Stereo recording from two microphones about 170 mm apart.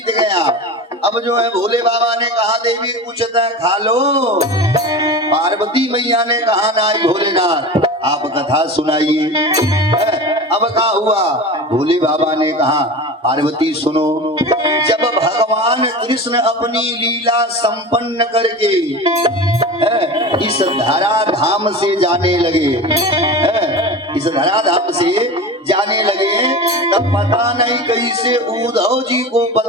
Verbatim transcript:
गया। अब जो है भोले बाबा ने कहा देवी पूछता है खा लो। पार्वती मैया ने कहा नहीं भोलेनाथ आप कथा सुनाइए। अब क्या हुआ? भोले बाबा ने कहा पार्वती सुनो, जब भगवान कृष्ण अपनी लीला संपन्न करके इस धराधाम से जाने लगे, इस धराधाम से जाने लगे, तब पता नहीं कैसे उद्धव जी को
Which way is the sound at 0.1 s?
30° right (ahead or behind).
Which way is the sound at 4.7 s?
20° right (ahead or behind).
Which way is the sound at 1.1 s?
30° right (ahead or behind).